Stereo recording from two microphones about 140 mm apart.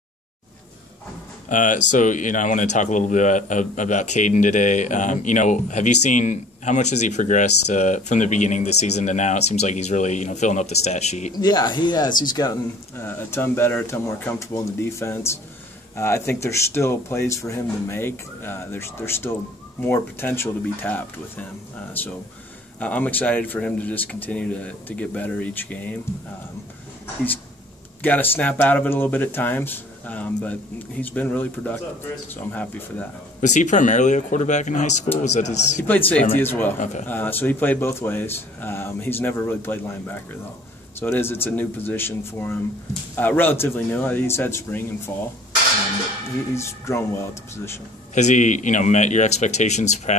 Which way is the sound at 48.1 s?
60° left (ahead or behind).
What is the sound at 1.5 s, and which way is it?
Speech, 65° left (ahead or behind).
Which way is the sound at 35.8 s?
10° left (ahead or behind).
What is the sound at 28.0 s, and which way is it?
Speech, 15° left (ahead or behind).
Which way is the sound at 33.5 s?
60° left (ahead or behind).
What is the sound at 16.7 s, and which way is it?
Speech, 20° left (ahead or behind).